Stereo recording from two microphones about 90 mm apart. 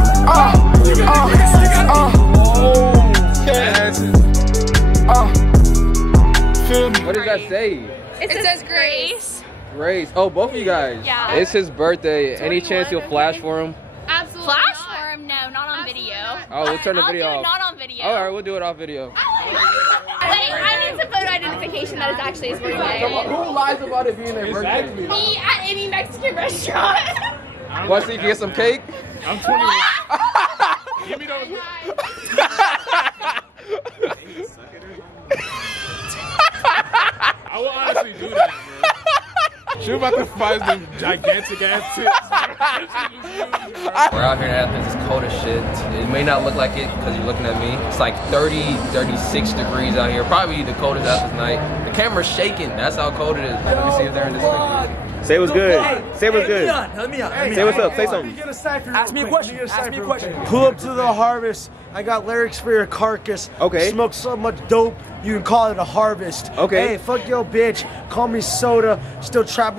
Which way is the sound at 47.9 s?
5° left (ahead or behind).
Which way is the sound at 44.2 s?
20° left (ahead or behind).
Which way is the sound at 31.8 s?
5° left (ahead or behind).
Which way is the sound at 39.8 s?
15° right (ahead or behind).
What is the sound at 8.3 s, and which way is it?
Speech, 20° right (ahead or behind).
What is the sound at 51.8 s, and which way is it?
Speech, 25° right (ahead or behind).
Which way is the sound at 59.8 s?
20° right (ahead or behind).